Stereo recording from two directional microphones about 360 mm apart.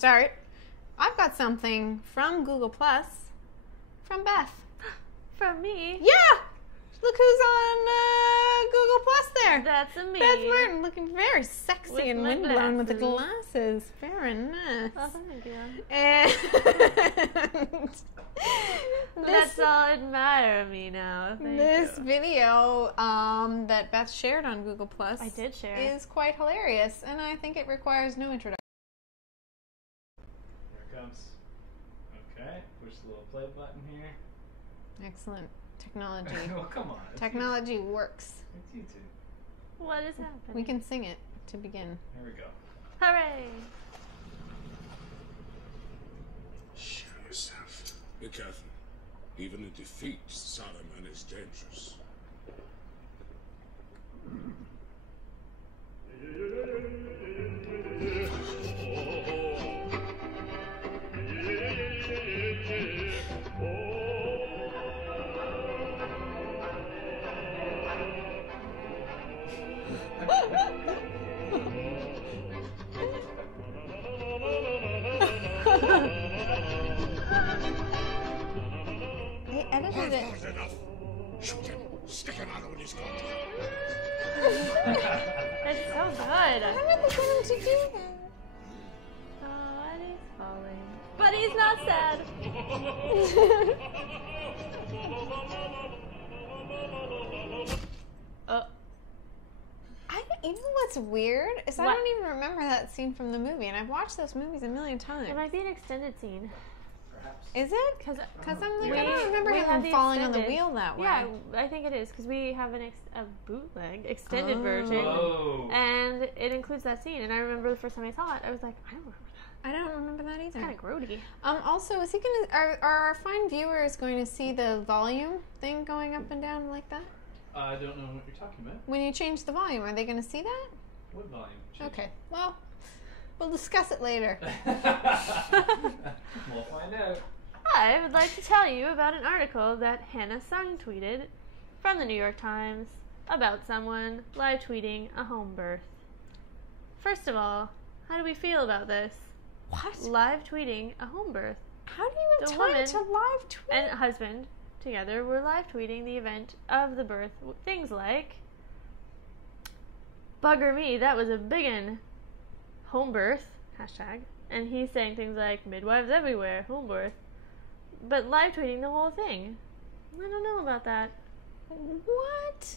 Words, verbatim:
start, I've got something from Google Plus from Beth. From me? Yeah! Look who's on uh, Google Plus there. That's me. Beth Burton, looking very sexy with and windblown with the glasses. Very nice. Oh, thank you. And that's all that matters to me now. Thank this you. video um, that Beth shared on Google Plus I did share. is quite hilarious, and I think it requires no introduction. Here it comes. Okay, push the little play button here. Excellent. Technology. Well, come on. Technology it's works. It's YouTube. What is happening? We can sing it to begin. Here we go. Hooray! Show yourself. Be careful. Even a defeat, Saruman is dangerous. They edited it. Enough. Shoot him. Stick him out when he's gone. It's so good. How did they get him to do that? Oh, and he's falling. But he's not sad. Oh. I, you know what's weird? Is what? I don't even remember that scene from the movie, and I've watched those movies a million times. It might be an extended scene. Perhaps. Is it? Because I'm like, we, I don't remember him falling extended. on the wheel that way. Yeah, I think it is, because we have an ex a bootleg, extended oh. version, oh. and it includes that scene. And I remember the first time I saw it, I was like, I don't remember that. I don't remember that either. It's kind of grody. Um, also, is he gonna? Are, are our fine viewers going to see the volume thing going up and down like that? I don't know what you're talking about. When you change the volume, are they going to see that? What volume? Change? Okay, well, we'll discuss it later. We'll find out. I would like to tell you about an article that Hannah Sung tweeted from the New York Times about someone live tweeting a home birth. First of all, how do we feel about this? What? Live tweeting a home birth. How do you have the time to live tweet? And husband together were live tweeting the event of the birth. Things like, bugger me, that was a biggin. Home birth, hashtag. And he's saying things like, midwives everywhere, home birth. But live tweeting the whole thing. I don't know about that. What?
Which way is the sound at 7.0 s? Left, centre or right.
Left.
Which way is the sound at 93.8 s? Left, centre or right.
Centre.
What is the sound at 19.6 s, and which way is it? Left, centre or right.
A woman's voice, right.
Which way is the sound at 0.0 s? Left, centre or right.
Left.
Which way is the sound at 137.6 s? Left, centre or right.
Right.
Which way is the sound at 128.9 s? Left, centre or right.
Left.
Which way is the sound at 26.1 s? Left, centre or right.
Left.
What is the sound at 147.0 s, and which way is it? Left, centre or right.
A woman's voice, right.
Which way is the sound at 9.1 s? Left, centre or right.
Left.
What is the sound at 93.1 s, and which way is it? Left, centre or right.
Speech, left.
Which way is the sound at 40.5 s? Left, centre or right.
Left.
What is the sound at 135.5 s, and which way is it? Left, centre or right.
A woman's voice, right.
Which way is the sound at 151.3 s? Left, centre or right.
Right.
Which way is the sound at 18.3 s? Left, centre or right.
Left.